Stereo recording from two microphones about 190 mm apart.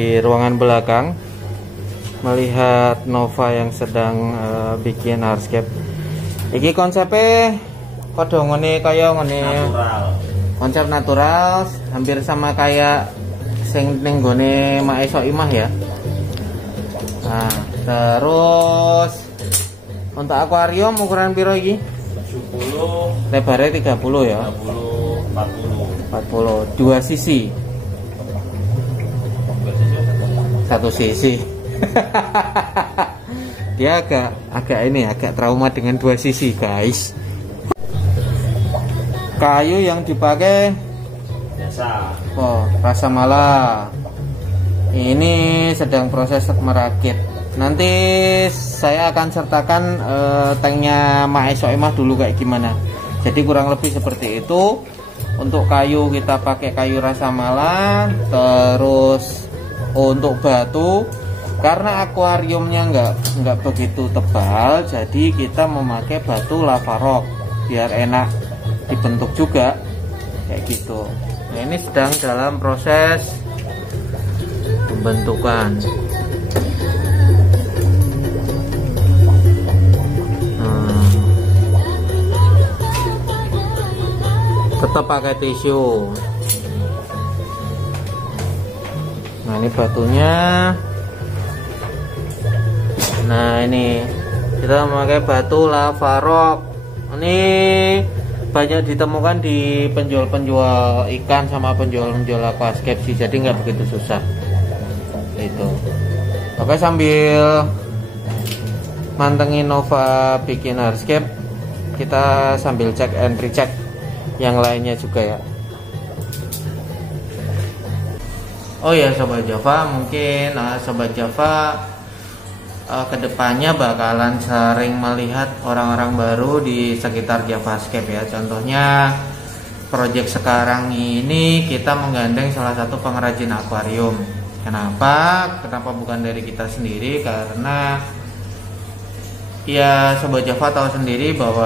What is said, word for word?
Di ruangan belakang melihat Nova yang sedang uh, bikin hardscape. Iki konsepnya padha ngene kaya ngene. Natural. Konsep natural, hampir sama kayak sing ning gone Mak Esok Imah ya. Nah, terus untuk akuarium ukuran piro iki? tujuh puluh. Lebarnya tiga puluh ya. tiga puluh, empat puluh. empat puluh, dua sisi. Satu sisi. Dia agak agak ini agak trauma dengan dua sisi, guys. Kayu yang dipakai biasa. Oh, Rasa Mala. Ini sedang proses merakit. Nanti saya akan sertakan uh, tanknya Mak Esok Imah dulu kayak gimana. Jadi kurang lebih seperti itu. Untuk kayu kita pakai kayu Rasa Mala. Terus untuk batu, karena akuariumnya nggak nggak begitu tebal, jadi kita memakai batu lava rock biar enak dibentuk juga kayak gitu. Nah, ini sedang dalam proses pembentukan. Hmm. Tetap pakai tisu. Nah, ini batunya. Nah, ini kita memakai batu lava rock. Ini banyak ditemukan di penjual-penjual ikan sama penjual-penjual aquascape sih, jadi nggak begitu susah. Itu. Oke, sambil mantengin Nova bikin hardscape, kita sambil cek and recheck yang lainnya juga ya. Oh ya Sobat Java, mungkin uh, Sobat Java uh, kedepannya bakalan sering melihat orang-orang baru di sekitar Javascape ya. Contohnya project sekarang ini kita menggandeng salah satu pengrajin akuarium. Kenapa? Kenapa bukan dari kita sendiri? Karena ya Sobat Java tahu sendiri bahwa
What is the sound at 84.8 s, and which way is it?
Speech, 20° left (ahead or behind).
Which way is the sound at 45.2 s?
10° left (ahead or behind).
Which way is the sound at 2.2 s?
Centre (ahead or behind).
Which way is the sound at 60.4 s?
10° left (ahead or behind).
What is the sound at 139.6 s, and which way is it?
Speech, centre (ahead or behind).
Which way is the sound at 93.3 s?
5° left (ahead or behind).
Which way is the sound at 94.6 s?
5° left (ahead or behind).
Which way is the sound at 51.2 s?
10° left (ahead or behind).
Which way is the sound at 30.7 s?
15° left (ahead or behind).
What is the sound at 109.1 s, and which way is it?
Speech, 5° left (ahead or behind).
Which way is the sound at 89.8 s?
10° left (ahead or behind).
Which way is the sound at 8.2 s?
5° left (ahead or behind).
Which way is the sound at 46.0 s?
25° left (ahead or behind).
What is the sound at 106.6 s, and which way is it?
Speech, centre (ahead or behind).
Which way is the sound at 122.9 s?
Centre (ahead or behind).